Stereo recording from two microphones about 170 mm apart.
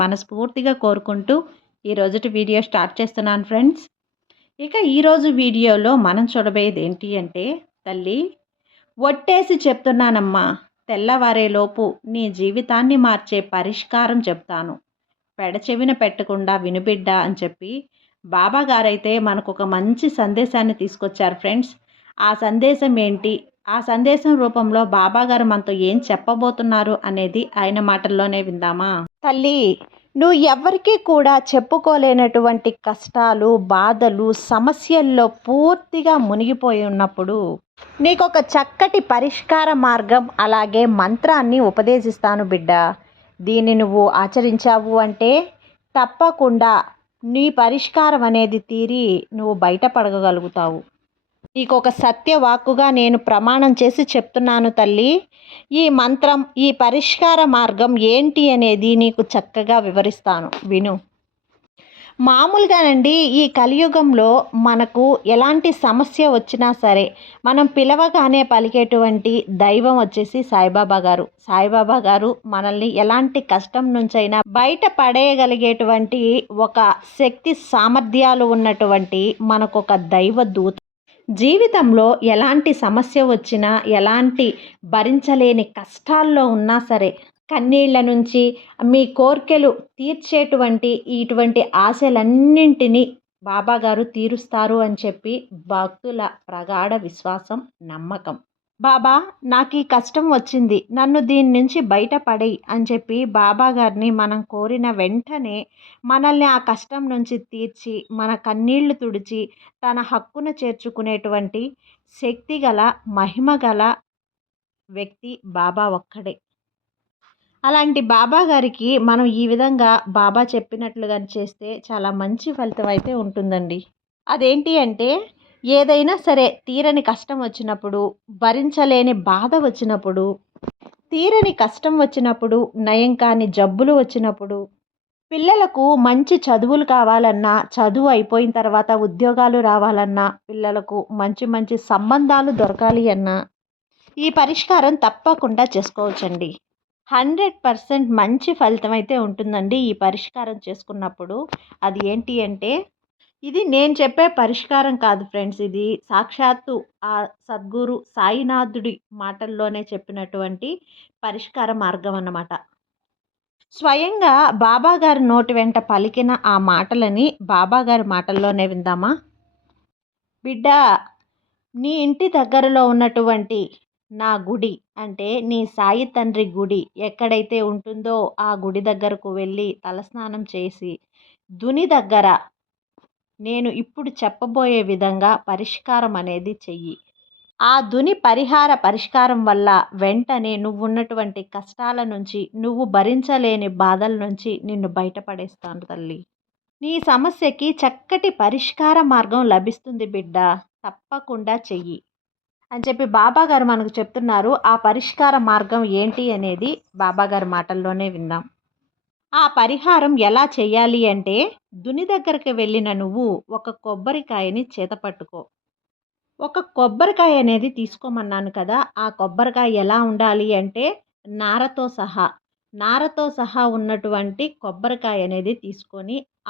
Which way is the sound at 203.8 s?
30° left (ahead or behind).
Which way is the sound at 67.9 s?
45° left (ahead or behind).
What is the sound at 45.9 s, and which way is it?
Speech, 25° left (ahead or behind).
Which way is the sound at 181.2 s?
40° left (ahead or behind).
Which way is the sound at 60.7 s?
45° left (ahead or behind).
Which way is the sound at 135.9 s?
30° left (ahead or behind).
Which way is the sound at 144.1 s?
45° left (ahead or behind).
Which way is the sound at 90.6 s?
30° left (ahead or behind).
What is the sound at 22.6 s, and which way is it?
A woman's voice, 35° left (ahead or behind).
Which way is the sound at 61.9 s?
50° left (ahead or behind).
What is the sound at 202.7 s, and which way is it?
Speech, 25° left (ahead or behind).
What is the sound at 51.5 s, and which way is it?
Speech, 50° left (ahead or behind).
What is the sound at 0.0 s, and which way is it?
Speech, 40° left (ahead or behind).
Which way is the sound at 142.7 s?
25° left (ahead or behind).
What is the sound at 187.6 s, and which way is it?
A woman's voice, 30° left (ahead or behind).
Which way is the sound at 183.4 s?
45° left (ahead or behind).